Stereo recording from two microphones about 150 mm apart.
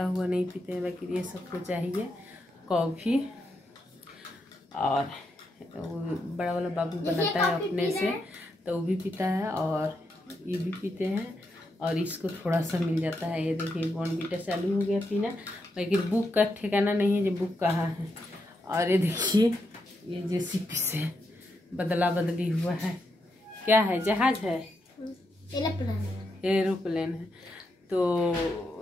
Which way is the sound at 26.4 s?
5° right (ahead or behind).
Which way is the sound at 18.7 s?
20° right (ahead or behind).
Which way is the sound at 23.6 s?
15° right (ahead or behind).